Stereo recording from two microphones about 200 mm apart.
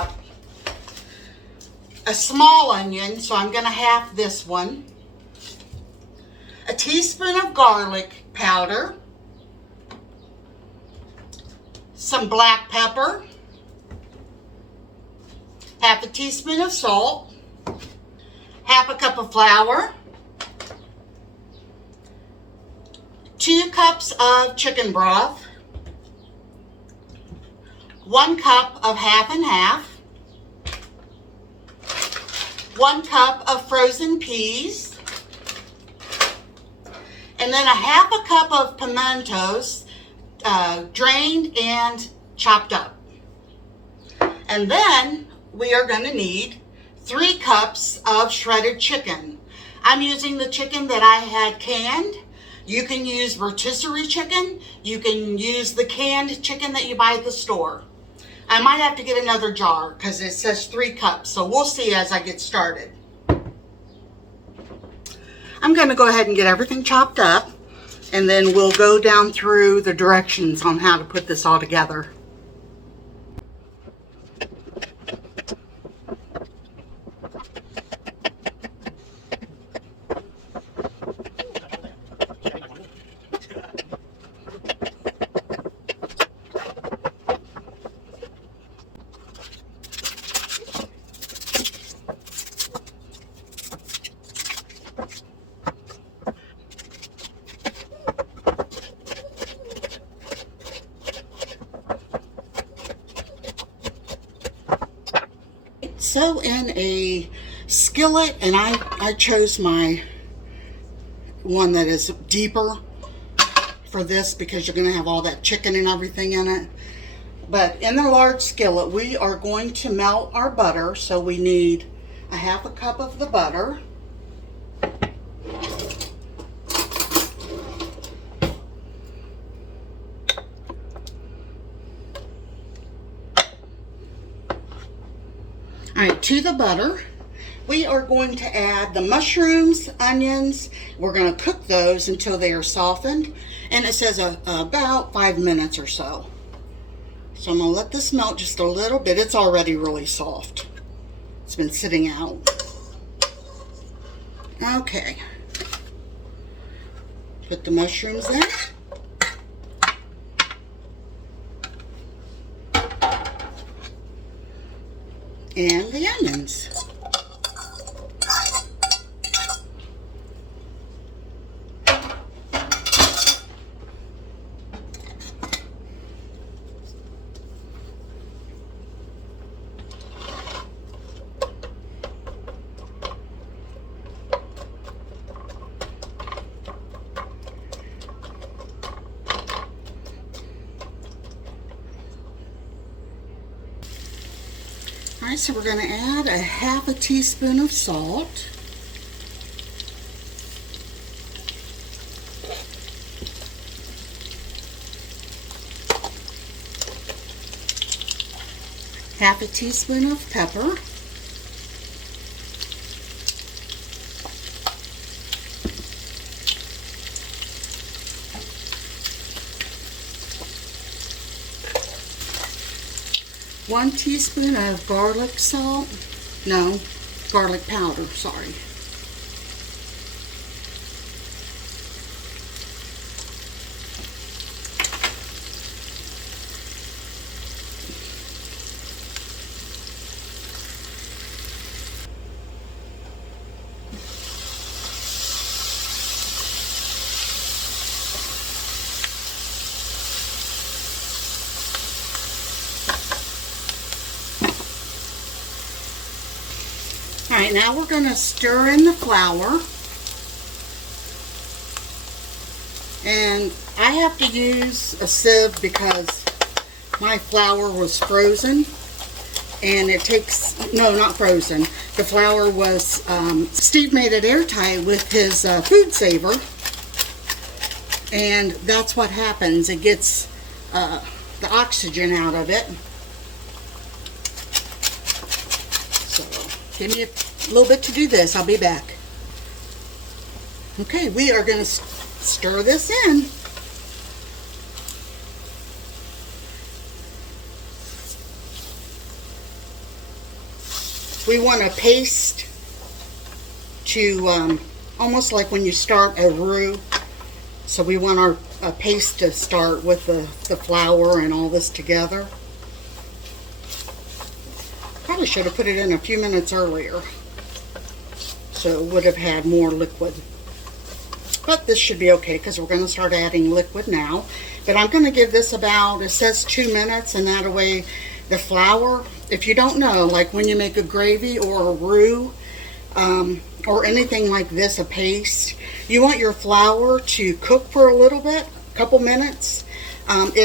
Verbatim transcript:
a small onion, so I'm going to half this one. A teaspoon of garlic powder. Some black pepper. Half a teaspoon of salt. Half a cup of flour. Two cups of chicken broth. One cup of half and half. One cup of frozen peas. And then a half a cup of pimentos, uh, drained and chopped up. And then we are going to need three cups of shredded chicken. I'm using the chicken that I had canned. You can use rotisserie chicken. You can use the canned chicken that you buy at the store. I might have to get another jar because it says three cups. So we'll see as I get started. I'm going to go ahead and get everything chopped up. And then we'll go down through the directions on how to put this all together. So in a skillet, and I, I chose my one that is deeper for this because you're going to have all that chicken and everything in it. But in the large skillet, we are going to melt our butter. So we need a half a cup of the butter. All right, to the butter, we are going to add the mushrooms, onions. We're going to cook those until they are softened. And it says uh, about five minutes or so. So I'm going to let this melt just a little bit. It's already really soft. It's been sitting out. Okay. Put the mushrooms in. And the onions. All right, so we're going to add a half a teaspoon of salt. Half a teaspoon of pepper. One teaspoon of garlic salt, no, garlic powder, sorry. Alright, now we're going to stir in the flour, and I have to use a sieve because my flour was frozen, and it takes, no, not frozen, the flour was, um, Steve made it airtight with his uh, food saver, and that's what happens, it gets uh, the oxygen out of it. Give me a little bit to do this. I'll be back. Okay, we are going to stir this in. We want a paste to, um, almost like when you start a roux. So we want our a paste to start with the, the flour and all this together. Probably should have put it in a few minutes earlier, so it would have had more liquid. But this should be okay because we're going to start adding liquid now. But I'm going to give this about, it says two minutes, and that way the flour, if you don't know, like when you make a gravy or a roux, um, or anything like this, a paste, you want your flour to cook for a little bit, a couple minutes. Um,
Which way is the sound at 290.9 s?
50° right (ahead or behind).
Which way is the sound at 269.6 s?
45° right (ahead or behind).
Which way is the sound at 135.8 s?
50° right (ahead or behind).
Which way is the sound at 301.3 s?
40° right (ahead or behind).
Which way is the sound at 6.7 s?
Centre (ahead or behind).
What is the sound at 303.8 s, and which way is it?
Speech, 40° right (ahead or behind).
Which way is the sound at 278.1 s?
50° right (ahead or behind).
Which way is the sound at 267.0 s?
40° right (ahead or behind).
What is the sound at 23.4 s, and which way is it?
A woman's voice, centre (ahead or behind).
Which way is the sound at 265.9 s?
5° right (ahead or behind).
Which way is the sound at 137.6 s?
35° right (ahead or behind).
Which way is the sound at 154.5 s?
45° right (ahead or behind).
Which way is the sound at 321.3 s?
40° right (ahead or behind).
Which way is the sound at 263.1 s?
50° right (ahead or behind).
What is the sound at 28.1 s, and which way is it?
A woman's voice, centre (ahead or behind).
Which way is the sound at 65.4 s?
5° left (ahead or behind).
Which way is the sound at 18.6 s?
Centre (ahead or behind).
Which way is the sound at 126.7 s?
25° right (ahead or behind).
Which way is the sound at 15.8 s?
Centre (ahead or behind).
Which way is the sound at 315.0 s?
40° right (ahead or behind).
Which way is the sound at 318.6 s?
40° right (ahead or behind).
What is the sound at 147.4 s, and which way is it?
Speech, 40° right (ahead or behind).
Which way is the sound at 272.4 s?
50° right (ahead or behind).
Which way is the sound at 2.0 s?
Centre (ahead or behind).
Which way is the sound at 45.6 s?
5° right (ahead or behind).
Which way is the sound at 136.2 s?
50° right (ahead or behind).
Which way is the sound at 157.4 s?
40° right (ahead or behind).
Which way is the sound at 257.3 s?
40° right (ahead or behind).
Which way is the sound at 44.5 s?
Centre (ahead or behind).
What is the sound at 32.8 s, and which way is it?
A woman's voice, centre (ahead or behind).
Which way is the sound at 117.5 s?
35° right (ahead or behind).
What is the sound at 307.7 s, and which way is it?
Speech, 40° right (ahead or behind).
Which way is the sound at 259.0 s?
55° right (ahead or behind).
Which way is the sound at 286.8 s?
50° right (ahead or behind).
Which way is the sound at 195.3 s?
60° right (ahead or behind).